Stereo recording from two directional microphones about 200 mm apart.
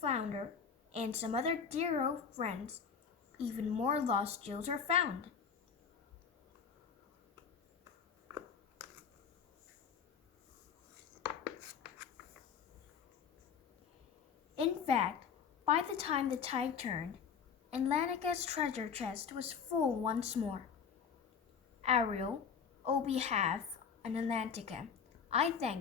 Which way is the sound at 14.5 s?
30° right (ahead or behind).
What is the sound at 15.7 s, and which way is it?
A woman's voice, 30° right (ahead or behind).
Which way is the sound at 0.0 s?
30° right (ahead or behind).